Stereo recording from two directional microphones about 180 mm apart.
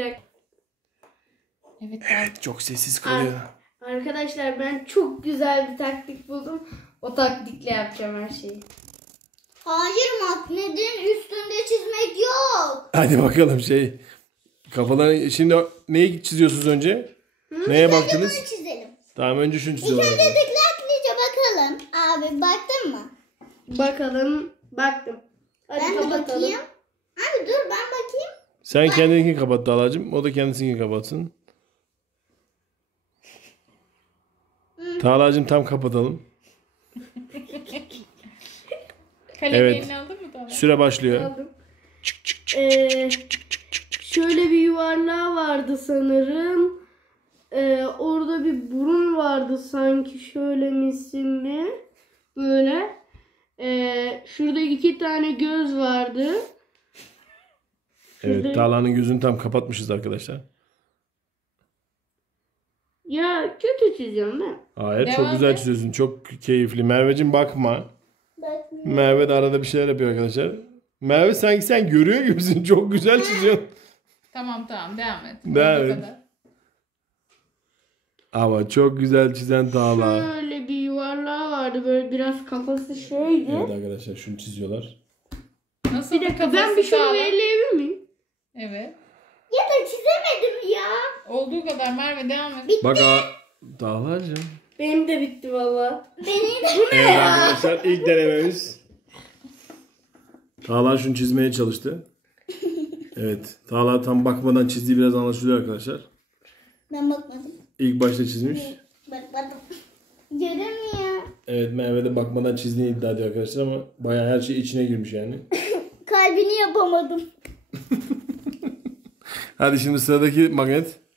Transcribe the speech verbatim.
Evet, evet çok sessiz kalıyor. Arkadaşlar ben çok güzel bir taktik buldum. O taktikle yapacağım her şeyi. Hayır, magnetin üstünde çizmek yok. Hadi bakalım şey. Kafaları şimdi neyi çiziyorsunuz önce? Hı? Neye İlk baktınız? Önce bunu çizelim. Tamam önce şunu çizelim. İlk önce dikkatlice bakalım. Abi baktın mı? Bakalım. Baktım. Hadi ben kapatalım. De bakayım. Abi dur ben bakayım. Sen bak. Kendininkini kapat Talha'cığım. O da kendisinkini kapatsın. Talha'cığım tam kapatalım. Evet. Süre başlıyor. Aldım. Çık çık çık ee, çık çık çık çık çık çık. Şöyle bir yuvarlağı vardı sanırım. Ee, orada bir burun vardı sanki, şöyle misimli. Böyle. Ee, şurada iki tane göz vardı. Şurada... Evet, Talha'nın gözünü tam kapatmışız arkadaşlar. Ya kötü çiziyorum değil mi? Hayır, devam çok güzel çiziyorsun. Çok keyifli. Merveciğim bakma. Bakmıyorum. Merve de arada bir şeyler yapıyor arkadaşlar. Merve sanki sen görüyor gibisin. Çok güzel çiziyorsun. Tamam tamam devam et. Devam et. Ama çok güzel çizen Talha. Şöyle bir yuvarlağı vardı. Böyle biraz kafası şeydi. Evet arkadaşlar şunu çiziyorlar. Nasıl bir dakika ben bir şunu elleyebilir miyim? Evet. Ya da çizemedim ya. Olduğu kadar Merve devam et. Bitti. Bak Talha'cığım. Benim de bitti valla. Benim de. Evet arkadaşlar ilk denememiz. Talha şunu çizmeye çalıştı. Evet. Talha tam bakmadan çizdiği biraz anlaşılıyor arkadaşlar. Ben bakmadım. İlk başta çizmiş. Bakmadım. Görünmüyor. Evet Merve de bakmadan çizdiğini iddia ediyor arkadaşlar ama bayağı her şey içine girmiş yani. Kalbini yapamadım. Hadi şimdi sıradaki magnet.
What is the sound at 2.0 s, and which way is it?
Speech, 35° right (ahead or behind).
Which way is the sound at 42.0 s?
40° right (ahead or behind).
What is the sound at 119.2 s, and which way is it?
A man's voice, 20° right (ahead or behind).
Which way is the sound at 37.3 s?
40° left (ahead or behind).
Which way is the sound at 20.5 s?
20° left (ahead or behind).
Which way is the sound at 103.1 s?
15° right (ahead or behind).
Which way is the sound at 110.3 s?
40° left (ahead or behind).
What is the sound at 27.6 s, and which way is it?
A child's voice, 35° left (ahead or behind).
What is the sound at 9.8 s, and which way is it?
A child's voice, 30° left (ahead or behind).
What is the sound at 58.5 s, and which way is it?
A man's voice, 55° right (ahead or behind).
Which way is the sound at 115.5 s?
30° left (ahead or behind).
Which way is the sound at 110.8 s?
20° left (ahead or behind).